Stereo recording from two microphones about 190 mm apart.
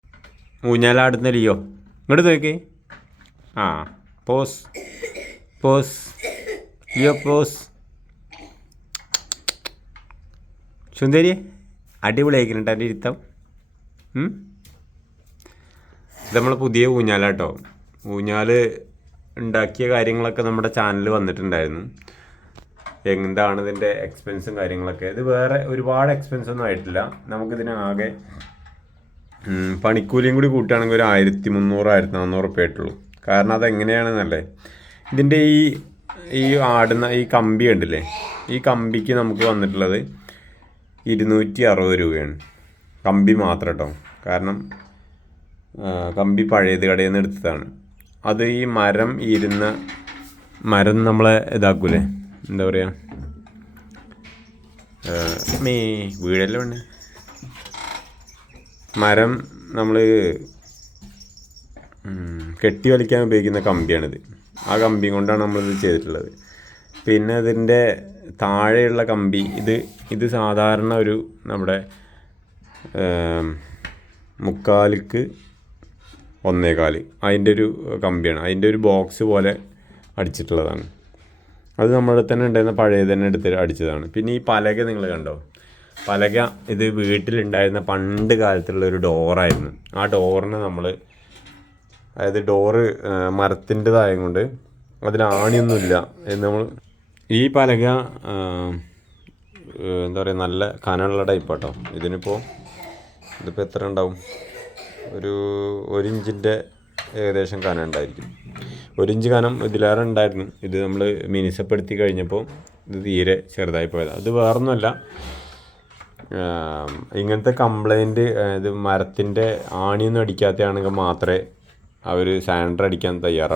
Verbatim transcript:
ഊഞ്ഞാലാടുന്ന Leo ഇങ്ങോട്ട് നോക്കി. ആ പോസ് പോസ് ലിയോ പോസ്. സുന്ദരി അടിപൊളിയായിക്കുന്നുണ്ട് എൻ്റെ ഇരുത്തം. ഇത് നമ്മൾ പുതിയ ഊഞ്ഞാലാട്ടോ. ഊഞ്ഞാൽ ഉണ്ടാക്കിയ കാര്യങ്ങളൊക്കെ നമ്മുടെ ചാനലിൽ വന്നിട്ടുണ്ടായിരുന്നു. എന്താണ് ഇതിൻ്റെ എക്സ്പെൻസും കാര്യങ്ങളൊക്കെ. ഇത് വേറെ ഒരുപാട് എക്സ്പെൻസ് ഒന്നും ആയിട്ടില്ല. നമുക്കിതിന് ആകെ പണിക്കൂലിയും കൂടി കൂട്ടുകയാണെങ്കിൽ ഒരു ആയിരത്തി മുന്നൂറ് ആയിരത്തി നാന്നൂറ് റുപ്യ ആയിട്ടുള്ളൂ. കാരണം അതെങ്ങനെയാണെന്നല്ലേ, ഇതിൻ്റെ ഈ ഈ ആടുന്ന ഈ കമ്പി ഉണ്ടല്ലേ, ഈ കമ്പിക്ക് നമുക്ക് വന്നിട്ടുള്ളത് ഇരുന്നൂറ്റി അറുപത് രൂപയാണ്. കമ്പി മാത്രം കേട്ടോ. കാരണം കമ്പി പഴയത് കടയിൽ നിന്ന് എടുത്തതാണ്. അത് ഈ മരം ഇരുന്ന മരം നമ്മളെ ഇതാക്കൂലേ, എന്താ പറയുക, മേ വീടല്ലേ വേണ്ടേ, മരം നമ്മൾ കെട്ടി വലിക്കാൻ ഉപയോഗിക്കുന്ന കമ്പിയാണിത്. ആ കമ്പി കൊണ്ടാണ് നമ്മളിത് ചെയ്തിട്ടുള്ളത്. പിന്നെ അതിൻ്റെ താഴെയുള്ള കമ്പി ഇത് ഇത് സാധാരണ ഒരു നമ്മുടെ മുക്കാലിക്ക് ഒന്നേകാല് അതിൻ്റെ ഒരു കമ്പിയാണ്. അതിൻ്റെ ഒരു ബോക്സ് പോലെ അടിച്ചിട്ടുള്ളതാണ്. അത് നമ്മുടെ തന്നെ ഉണ്ടായിരുന്ന പഴയ തന്നെ എടുത്ത് അടിച്ചതാണ്. പിന്നെ ഈ പലക നിങ്ങൾ കണ്ടോ, പലക ഇത് വീട്ടിലുണ്ടായിരുന്ന പണ്ട് കാലത്തുള്ള ഒരു ഡോറായിരുന്നു. ആ ഡോറിന് നമ്മൾ, അതായത് ഡോറ് മരത്തിൻ്റെതായത് കൊണ്ട് അതിൽ ആണിയൊന്നുമില്ല എന്ന് നമ്മൾ, ഈ പലക എന്താ പറയുക നല്ല കനമുള്ള ടൈപ്പ് കേട്ടോ. ഇതിനിപ്പോൾ ഇതിപ്പോൾ എത്ര ഉണ്ടാവും, ഒരു ഒരു ഇഞ്ചിൻ്റെ ഏകദേശം കനം ഉണ്ടായിരിക്കും. ഒരു ഇഞ്ച് കനം ഇതിലേറെ ഉണ്ടായിരുന്നു. ഇത് നമ്മൾ മിനുസപ്പെടുത്തി കഴിഞ്ഞപ്പോൾ ഇത് തീരെ ചെറുതായി പോയതാണ്. അത് വേറൊന്നുമല്ല, ഇങ്ങനത്തെ കംപ്ലൈൻറ്റ് ഇത് മരത്തിൻ്റെ ആണിയൊന്നും അടിക്കാത്തതാണെങ്കിൽ മാത്രമേ അവർ സാനിറ്റർ അടിക്കാൻ തയ്യാറാവും.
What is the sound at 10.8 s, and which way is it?
Speech, 10° left (ahead or behind).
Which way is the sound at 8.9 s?
5° left (ahead or behind).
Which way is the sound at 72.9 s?
10° left (ahead or behind).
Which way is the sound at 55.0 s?
5° left (ahead or behind).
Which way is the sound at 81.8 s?
10° left (ahead or behind).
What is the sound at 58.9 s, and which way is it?
Speech, 10° left (ahead or behind).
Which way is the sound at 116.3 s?
5° left (ahead or behind).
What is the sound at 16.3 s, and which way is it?
Speech, 5° left (ahead or behind).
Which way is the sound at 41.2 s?
15° left (ahead or behind).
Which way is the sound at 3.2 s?
5° left (ahead or behind).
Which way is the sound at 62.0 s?
5° left (ahead or behind).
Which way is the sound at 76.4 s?
10° right (ahead or behind).